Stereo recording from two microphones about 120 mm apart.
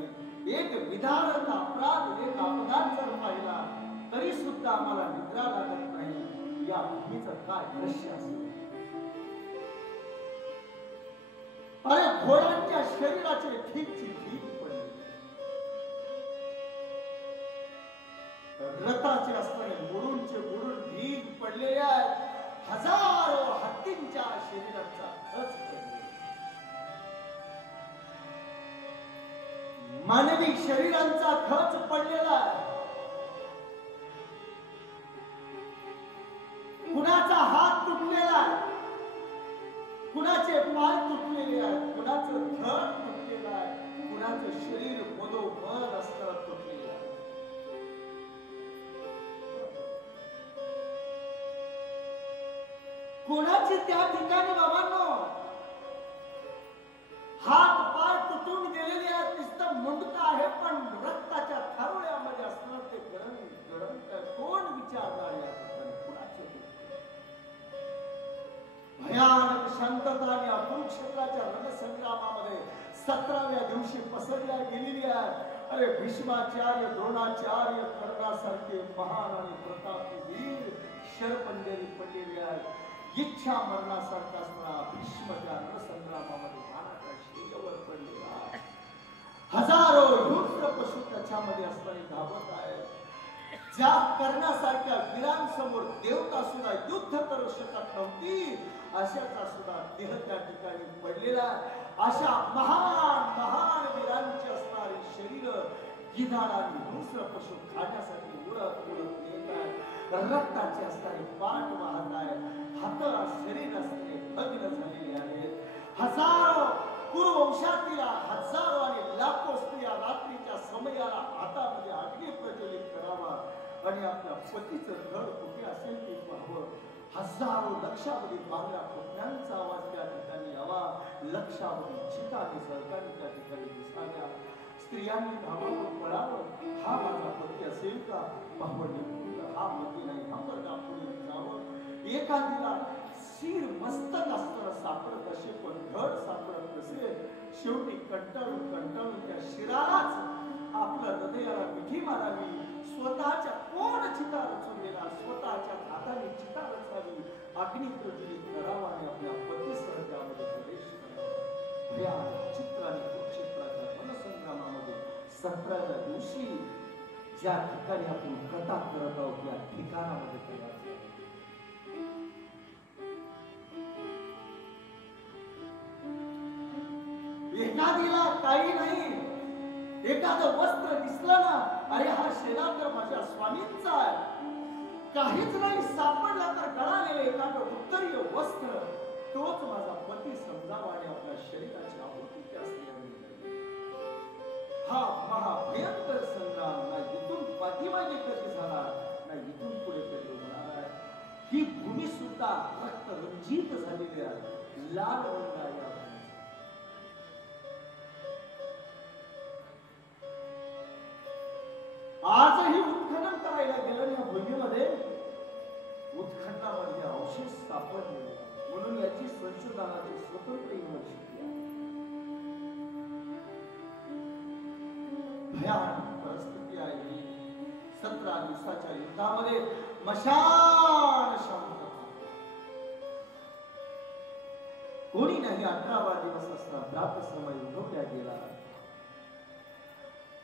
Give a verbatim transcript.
एक विधारक अपराध एक अपघात जर पाहिला तरी सुद्धा आम्हाला निद्रा लागत नाही. या भूमीचं काय दृश्य असेल. अरे घोड्यांच्या शरीराचे ठीकची ठीक पडले. रथाचे असताना मुडूनचे मुडून ढीग पडलेले आहेत. हजारो हत्तींच्या शरीराचा खच पडले. मानवी शरीरांचा खच पडलेला आहे. कुणाचा हात तुटलेला आहे, कुणाचे पाय तुटलेले आहेत, कुणाचं धड तुटलेलं आहे, कुणाचं शरीर मधोमध असताना तुटलेलं आहे. कोणाची त्या ठिकाणी बाबांनो हात पाय तुटून गेलेले आहेत. नुसतं मुंडका आहे पण रक्ताच्या थारोळ्यामध्ये असताना ते गरम गरम कोण विचारणार या ठिकाणी कुणाचे. भयानक शांतता आणि कुरुक्षेत्राच्या रणसंग्रामामध्ये सतराव्या दिवशी पसरल्या गेलेली आहे. अरे भीष्माचार्य, द्रोणाचार्य, कर्णासारखे महान आणि प्रतापी वीर शरपंजरी पडलेले आहेत. इच्छा मरणासारखा असणारा भीष्म त्या रणसंग्रामामध्ये मानाच्या शैल्यावर पडलेला आहे. हजारो रुद्र पशु त्याच्यामध्ये असणारे धावत आहेत. ज्या कर्णासारख्या वीरांसमोर देवता सुद्धा युद्ध करू शकत नव्हती अशाचा सुद्धा देह त्या ठिकाणी पडलेला. अशा महान महान वीरांची असणारी शरीर गिधाड आणि दुसरं पशु खाण्यासाठी उडत उडत येत आहे. रक्ताचे असणारे पाठ वाहत आहे. हात शरीर असणारे भग्न झालेले आहेत. हजारो कुरुवंशातील हजारो आणि लाखो स्त्रिया रात्रीच्या समयाला हातामध्ये अग्नी प्रज्वलित करावा आणि आपल्या पतीचं धड कुठे असेल ते पाहावं. हजारो लक्षावधी बांगड्या फुटण्याचा आवाज त्या ठिकाणी यावा. लक्षावधी चिताने सरकारने त्या ठिकाणी दिसाव्या. स्त्रियांनी धावावर पळावं. हा माझा पती असेल का पाहावं. हा पती नाही. हा वर्गा पुढे जावं. एखादीला शिर मस्तक असताना सापडत असे पण धड सापडत नसे. शेवटी कंटाळून कंटाळून त्या शिरालाच आपल्या हृदयाला मिठी मारावी. स्वतःच्या कोण चिता रचवलेला स्वतःच्या हाताने चिता रचावी. अग्नी प्रज्वलित करावा आणि आपल्या पतीसह त्यामध्ये प्रवेश करावा. या चित्र आणि कुरुक्षेत्राच्या रणसंग्रामामध्ये सतराव्या दिवशी ज्या ठिकाणी आपण कथा करत आहोत या ठिकाणामध्ये तयार झाले. एखादीला काही नाही, एखादं वस्त्र दिसलं ना, अरे हा शेला तर माझ्या स्वामींचा आहे. काहीच नाही सापडला तर गळालेले एखादं उत्तरीय वस्त्र तोच माझा पती समजावा आणि आपल्या शरीराची आहुती त्या स्त्रियांनी. हा महाभयंकर संग्राम ना इथून पाठीमागे कधी झाला ना इथून पुढे कधी होणार आहे. ही भूमी सुद्धा रक्तरंजित झालेली आहे. लाल रंग आहे. आजही उत्खनन करायला गेलं या भूमीमध्ये उत्खननामध्ये अवशेष सापडले. म्हणून याची संशोधनाची स्वतंत्र युनिव्हर्सिटी आहे. भयानक परिस्थिती आहे. सतरा दिवसाच्या युद्धामध्ये मशान शांतता. कोणी नाही. अठरावा दिवस असता भ्रातश्रम उठवल्या गेला.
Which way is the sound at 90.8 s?
25° right (ahead or behind).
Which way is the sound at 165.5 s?
25° right (ahead or behind).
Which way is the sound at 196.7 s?
25° right (ahead or behind).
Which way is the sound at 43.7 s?
25° right (ahead or behind).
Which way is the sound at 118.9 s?
25° right (ahead or behind).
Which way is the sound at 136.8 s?
25° right (ahead or behind).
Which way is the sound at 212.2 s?
25° right (ahead or behind).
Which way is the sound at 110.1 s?
25° right (ahead or behind).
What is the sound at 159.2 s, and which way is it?
Music, 25° right (ahead or behind).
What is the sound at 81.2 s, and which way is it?
A man's voice, 25° right (ahead or behind).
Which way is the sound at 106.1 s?
25° right (ahead or behind).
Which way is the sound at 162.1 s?
25° right (ahead or behind).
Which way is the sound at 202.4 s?
25° right (ahead or behind).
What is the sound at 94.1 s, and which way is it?
A man's voice, 25° right (ahead or behind).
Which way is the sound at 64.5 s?
25° right (ahead or behind).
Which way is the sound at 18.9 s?
25° right (ahead or behind).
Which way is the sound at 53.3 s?
25° right (ahead or behind).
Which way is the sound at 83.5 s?
25° right (ahead or behind).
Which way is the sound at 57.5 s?
25° right (ahead or behind).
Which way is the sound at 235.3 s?
25° right (ahead or behind).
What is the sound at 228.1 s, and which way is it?
A man's voice, 25° right (ahead or behind).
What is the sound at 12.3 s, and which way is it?
Music, 25° right (ahead or behind).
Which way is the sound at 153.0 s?
25° right (ahead or behind).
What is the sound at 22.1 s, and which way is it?
Music, 25° right (ahead or behind).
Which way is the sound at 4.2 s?
25° right (ahead or behind).